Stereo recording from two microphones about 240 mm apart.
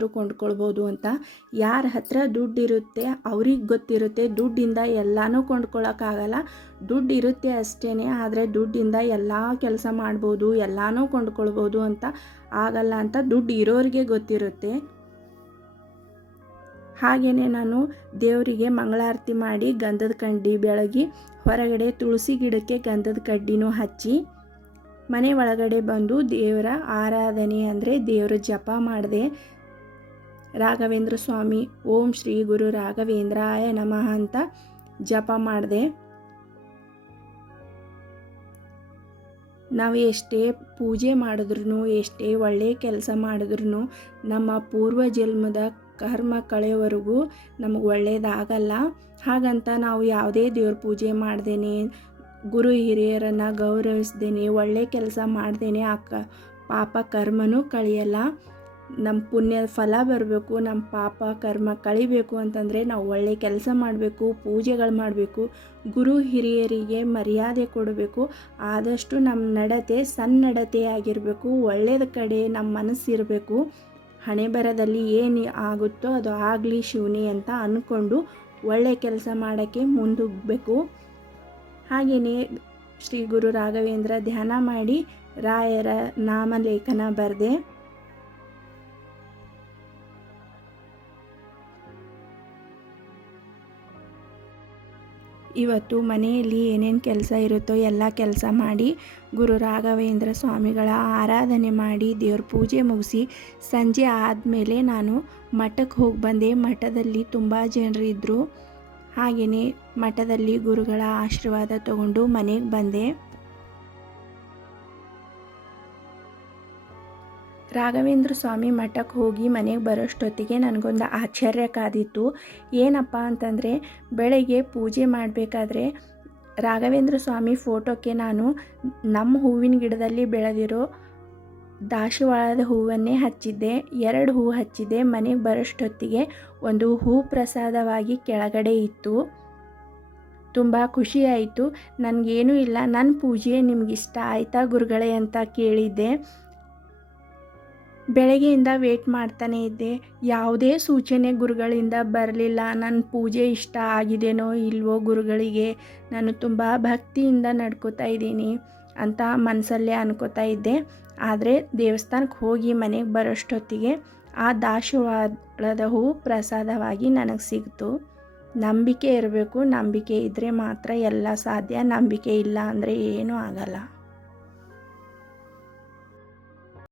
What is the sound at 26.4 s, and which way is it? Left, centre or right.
Speech, centre.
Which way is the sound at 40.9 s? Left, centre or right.
Right.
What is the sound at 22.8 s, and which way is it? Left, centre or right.
Speech, centre.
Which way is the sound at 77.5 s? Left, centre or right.
Centre.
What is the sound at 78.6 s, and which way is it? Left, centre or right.
A woman's voice, right.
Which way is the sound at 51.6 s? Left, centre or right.
Right.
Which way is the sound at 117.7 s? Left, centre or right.
Centre.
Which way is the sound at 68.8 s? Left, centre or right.
Right.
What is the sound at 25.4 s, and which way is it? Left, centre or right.
Speech, right.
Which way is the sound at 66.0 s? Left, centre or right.
Right.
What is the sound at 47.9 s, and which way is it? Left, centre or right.
Speech, right.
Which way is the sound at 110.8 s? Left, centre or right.
Right.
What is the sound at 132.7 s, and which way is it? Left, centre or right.
A woman's voice, centre.